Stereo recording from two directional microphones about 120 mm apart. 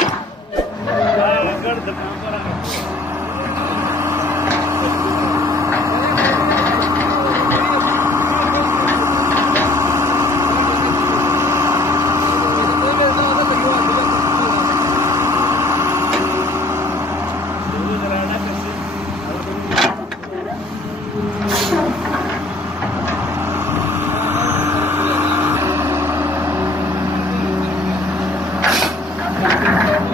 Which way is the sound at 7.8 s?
20° right (ahead or behind).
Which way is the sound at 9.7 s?
25° right (ahead or behind).